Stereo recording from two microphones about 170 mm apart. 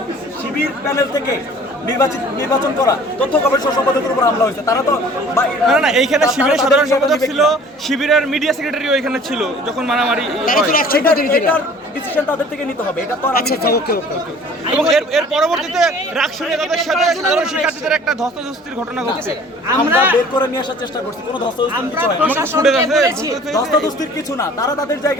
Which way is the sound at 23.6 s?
Centre (ahead or behind).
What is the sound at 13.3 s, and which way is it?
Speech, 60° left (ahead or behind).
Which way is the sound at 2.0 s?
20° left (ahead or behind).